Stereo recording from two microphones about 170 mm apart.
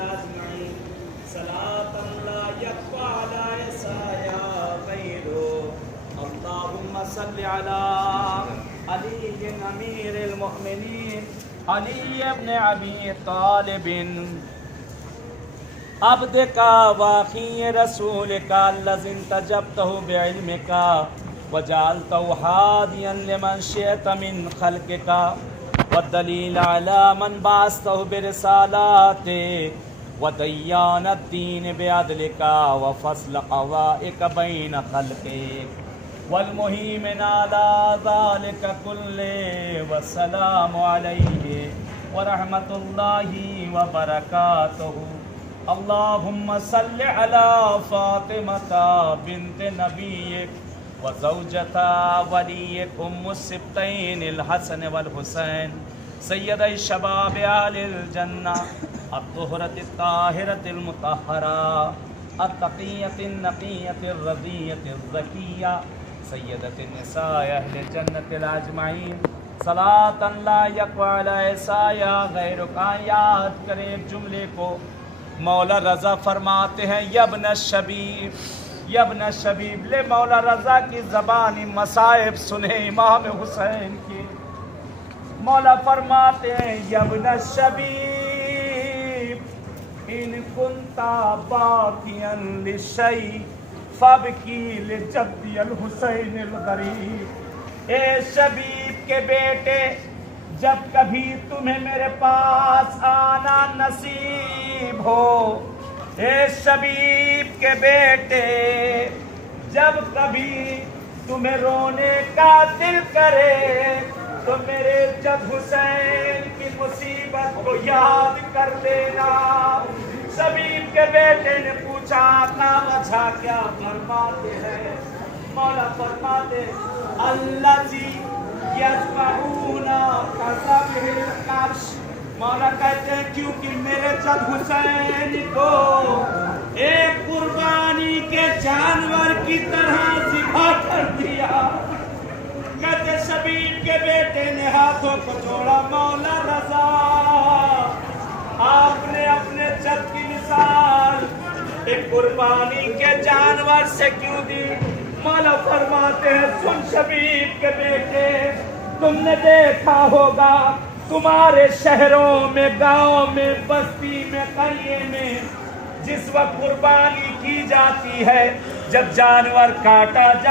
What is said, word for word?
اللهم صل على علي أمير المؤمنين علي بن أبي طالب عبدك واخي رسولك الذي انتجبته بعلمك وجعلته هاديا لمن شئت من خلقك والدليل على من بعثته برسالاتك وديان الدين بعدلك وفصل قضائك بين خلقك والمهيمن على ذلك كله والسلام عليه ورحمة الله وبركاته. اللهم صل على فاطمة بنت نبيك وزوجة وليك أم السبتين الحسن والحسين سيدي شباب أهل الجنة الطهرة الطاهرة المطهرة التقية النقية الرضية الزكية سيدة النساء أهل الجنة الأجمعين صلاة لا يقوى على سایہ غیر کا یاد کرے جملے کو. مولا رضا فرماتے ہیں یبن الشبیب یبن الشبیب لے مولا رضا کی زبانی مصائب سنے امام حسین کی. مولا فرماتے ہیں یبن الشبیب ان کنتا باقیا للشیء فابکی لجدی الحسین الغریب. اے شبیب کے بیٹے جب کبھی تمہیں میرے پاس آنا نصیب ہو. اے شبیب کے بیٹے جب کبھی تمہیں رونے کا دل کرے تو میرے جد حسین کی مصیبت کو یاد کر لینا. شبیب کے بیٹے نے پوچھا آقا وجہ کیا فرماتے ہیں؟ مولا فرماتے الذی یذبحون کذبح القرش. مولا کہتے ہیں کیونکہ میرے جد حسین کو ایک قربانی کے جانور کی طرح ذبح کر دیا. کہتے شبیب کے بیٹے نے ہاتھوں کو جوڑا مولا رضا آپ نے اپنے جد کی مثال ایک قربانی کے جانور سے کیوں دی؟ مولا فرماتے ہیں سن شبیب کے بیٹے تم نے دیکھا ہوگا تمہارے شہروں میں گاؤں میں بستی میں قریے میں جس وقت قربانی کی جاتی ہے جب جانور کاٹا جاتا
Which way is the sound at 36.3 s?
20° right (ahead or behind).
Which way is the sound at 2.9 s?
55° right (ahead or behind).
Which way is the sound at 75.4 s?
35° right (ahead or behind).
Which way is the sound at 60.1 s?
25° right (ahead or behind).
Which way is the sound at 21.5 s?
25° right (ahead or behind).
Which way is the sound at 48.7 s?
40° right (ahead or behind).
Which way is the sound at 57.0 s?
15° right (ahead or behind).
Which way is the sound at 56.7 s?
30° right (ahead or behind).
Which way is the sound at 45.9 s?
25° right (ahead or behind).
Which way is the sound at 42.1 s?
25° right (ahead or behind).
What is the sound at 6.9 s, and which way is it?
Vehicle, 15° right (ahead or behind).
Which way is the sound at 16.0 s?
25° right (ahead or behind).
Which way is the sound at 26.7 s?
25° right (ahead or behind).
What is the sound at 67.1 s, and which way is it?
A man's voice, 20° right (ahead or behind).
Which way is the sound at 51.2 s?
15° right (ahead or behind).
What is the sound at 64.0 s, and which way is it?
Speech, 35° right (ahead or behind).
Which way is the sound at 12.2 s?
25° right (ahead or behind).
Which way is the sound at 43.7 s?
15° right (ahead or behind).